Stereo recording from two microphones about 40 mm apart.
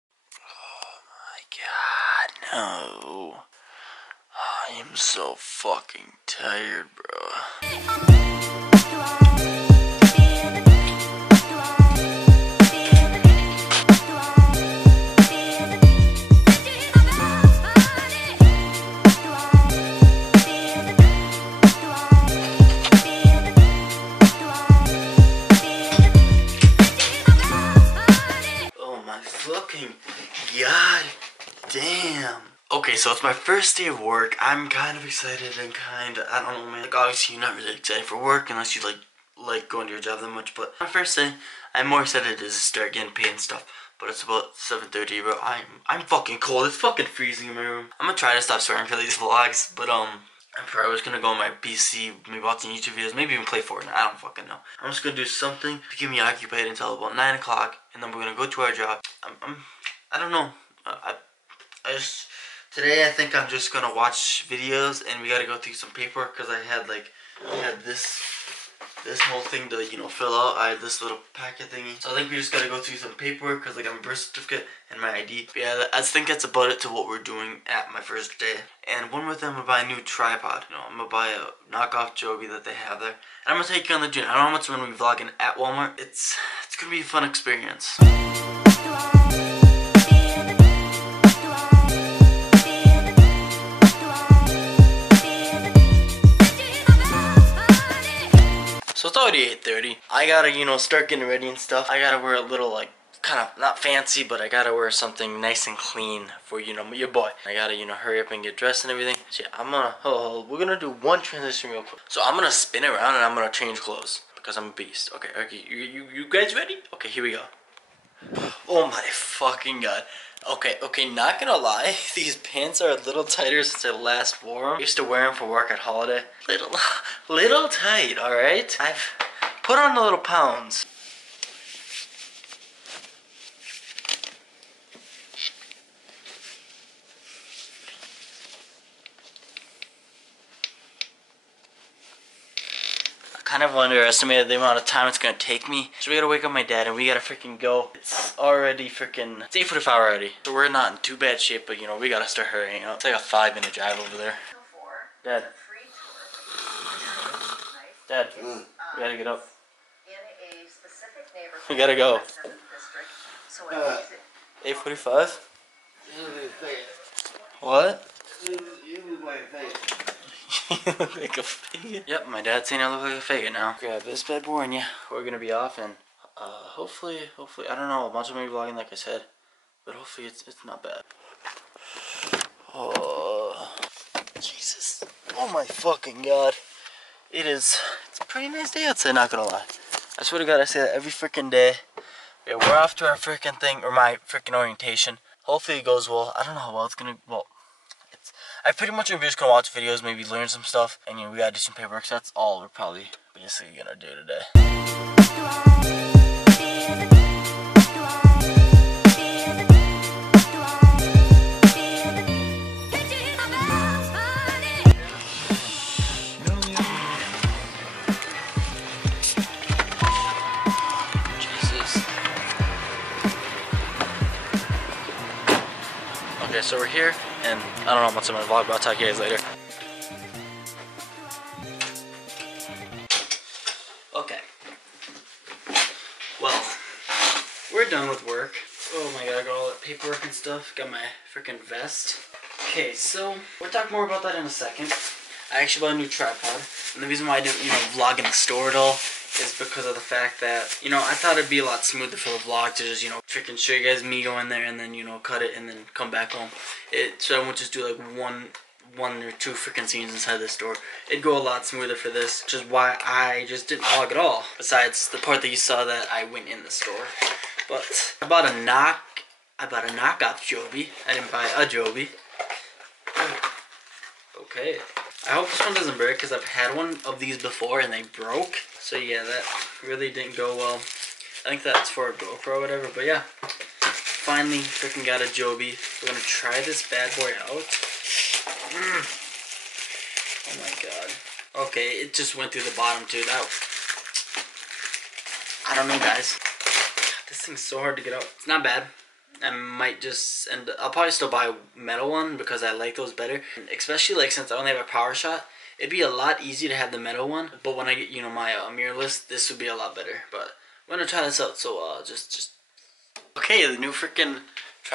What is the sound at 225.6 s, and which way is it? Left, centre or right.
Vehicle, left.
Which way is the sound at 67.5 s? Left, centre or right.
Centre.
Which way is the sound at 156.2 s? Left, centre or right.
Left.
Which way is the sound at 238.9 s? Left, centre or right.
Centre.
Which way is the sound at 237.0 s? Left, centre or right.
Centre.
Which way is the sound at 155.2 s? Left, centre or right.
Left.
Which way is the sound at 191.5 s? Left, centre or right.
Centre.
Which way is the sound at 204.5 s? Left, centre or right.
Centre.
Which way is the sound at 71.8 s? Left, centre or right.
Centre.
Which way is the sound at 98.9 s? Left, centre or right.
Centre.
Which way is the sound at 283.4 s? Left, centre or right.
Centre.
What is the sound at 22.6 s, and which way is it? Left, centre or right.
Music, centre.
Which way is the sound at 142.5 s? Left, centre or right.
Centre.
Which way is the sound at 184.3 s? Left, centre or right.
Centre.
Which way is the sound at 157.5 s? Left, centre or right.
Left.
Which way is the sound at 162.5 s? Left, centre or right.
Centre.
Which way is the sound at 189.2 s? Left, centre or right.
Centre.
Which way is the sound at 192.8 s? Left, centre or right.
Centre.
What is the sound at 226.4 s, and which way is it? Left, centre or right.
Speech, left.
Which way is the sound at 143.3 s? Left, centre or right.
Centre.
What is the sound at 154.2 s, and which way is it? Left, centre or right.
Dishes, centre.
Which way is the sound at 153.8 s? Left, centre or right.
Centre.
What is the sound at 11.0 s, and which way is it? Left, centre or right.
Music, centre.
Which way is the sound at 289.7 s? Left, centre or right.
Centre.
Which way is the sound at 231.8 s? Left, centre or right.
Centre.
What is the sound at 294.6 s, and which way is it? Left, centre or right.
Crushing, centre.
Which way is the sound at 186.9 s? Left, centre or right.
Centre.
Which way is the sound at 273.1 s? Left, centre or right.
Centre.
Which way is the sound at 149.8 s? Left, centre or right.
Centre.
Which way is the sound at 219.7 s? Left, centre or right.
Centre.